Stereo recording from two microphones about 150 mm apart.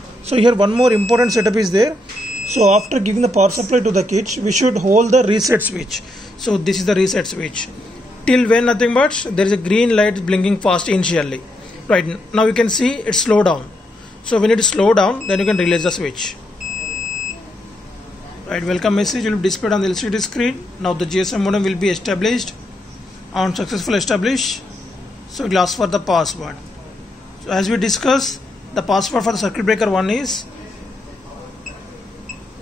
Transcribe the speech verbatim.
So here one more important setup is there. So after giving the power supply to the kit, we should hold the reset switch. So this is the reset switch. Till when nothing but there is a green light blinking fast initially. Right now you can see it slow down. So when it is slow down, then you can release the switch. Right, welcome message will be displayed on the L C D screen. Now the G S M modem will be established. On successful establish, so it will ask for the password. So as we discussed, the password for the circuit breaker one is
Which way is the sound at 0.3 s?
35° right (ahead or behind).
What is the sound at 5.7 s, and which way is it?
A man's voice, centre (ahead or behind).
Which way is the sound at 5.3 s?
25° right (ahead or behind).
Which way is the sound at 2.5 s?
50° right (ahead or behind).